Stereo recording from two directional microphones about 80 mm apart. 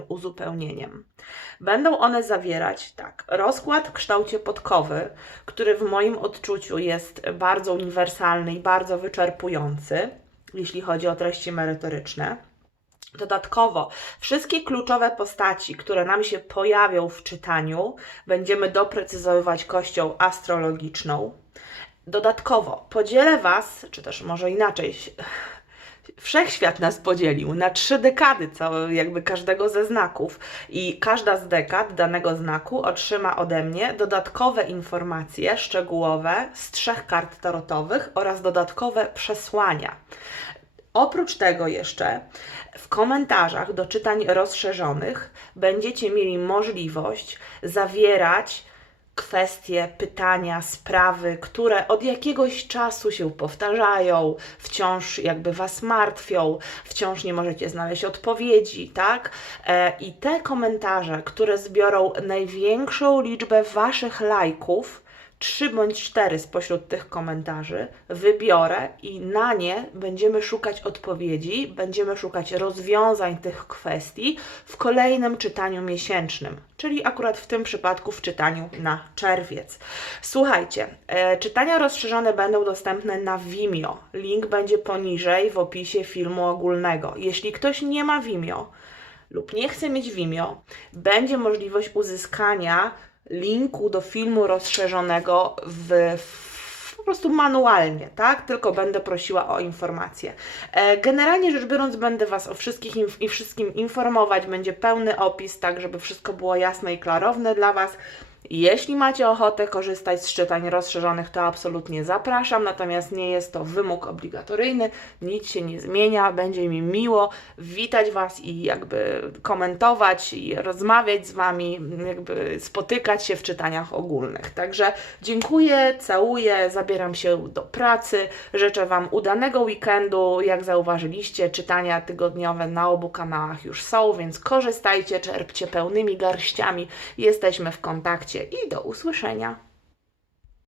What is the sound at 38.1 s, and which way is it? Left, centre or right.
Speech, left.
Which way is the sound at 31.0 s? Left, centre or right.
Centre.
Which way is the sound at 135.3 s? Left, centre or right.
Centre.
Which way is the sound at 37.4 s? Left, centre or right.
Left.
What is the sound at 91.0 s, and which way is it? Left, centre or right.
Speech, left.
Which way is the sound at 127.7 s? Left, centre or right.
Left.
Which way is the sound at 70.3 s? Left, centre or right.
Centre.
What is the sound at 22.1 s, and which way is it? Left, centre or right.
Speech, left.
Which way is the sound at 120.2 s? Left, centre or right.
Left.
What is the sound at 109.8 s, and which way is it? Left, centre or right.
Speech, left.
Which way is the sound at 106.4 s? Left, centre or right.
Left.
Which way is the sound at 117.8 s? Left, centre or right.
Centre.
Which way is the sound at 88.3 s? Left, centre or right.
Left.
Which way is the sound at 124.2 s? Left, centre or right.
Left.